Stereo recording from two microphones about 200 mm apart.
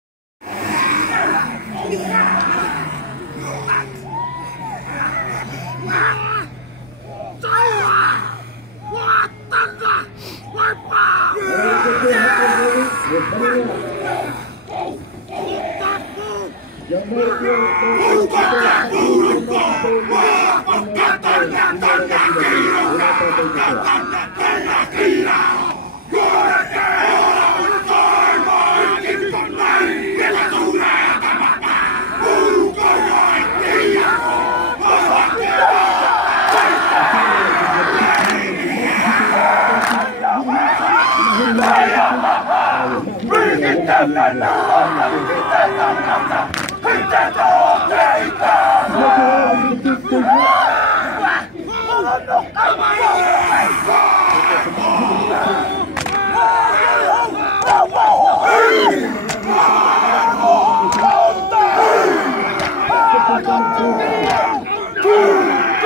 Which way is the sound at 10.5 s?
65° right (ahead or behind).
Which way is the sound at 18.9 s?
40° right (ahead or behind).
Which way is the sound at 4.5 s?
50° right (ahead or behind).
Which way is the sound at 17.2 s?
60° right (ahead or behind).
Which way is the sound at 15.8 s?
60° right (ahead or behind).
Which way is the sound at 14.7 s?
30° right (ahead or behind).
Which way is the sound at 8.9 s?
65° right (ahead or behind).